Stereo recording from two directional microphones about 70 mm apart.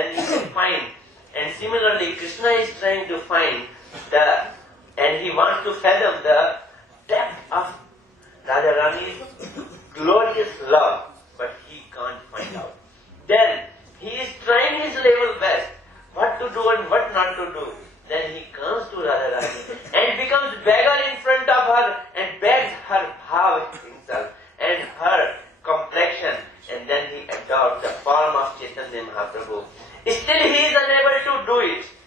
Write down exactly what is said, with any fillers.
then you can find. And similarly, Krishna is trying to find the, and he wants to fathom the depth of Radharani's glorious love, but he can't find out. Then he is trying his level best, what to do and what not to do. Then he comes to Radharani and becomes beggar in front of her and begs her bhav himself and her complexion, and then he adopts the form of Chaitanya Mahaprabhu. Still he is unable to do it.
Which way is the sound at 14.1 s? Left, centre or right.
Left.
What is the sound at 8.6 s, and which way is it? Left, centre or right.
A man's voice, left.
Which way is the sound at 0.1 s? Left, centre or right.
Left.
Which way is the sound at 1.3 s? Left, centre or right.
Left.